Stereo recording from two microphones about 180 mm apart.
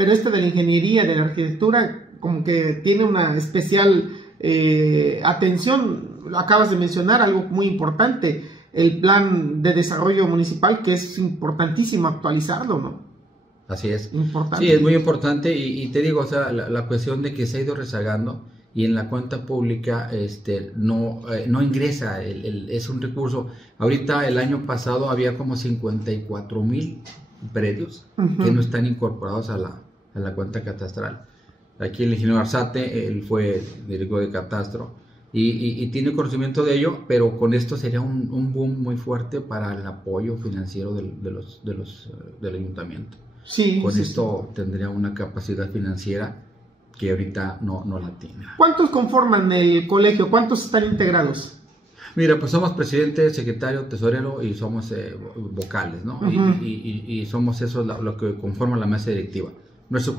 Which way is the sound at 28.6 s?
Centre (ahead or behind).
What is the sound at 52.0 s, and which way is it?
A man's voice, centre (ahead or behind).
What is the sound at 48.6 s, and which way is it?
Speech, 25° right (ahead or behind).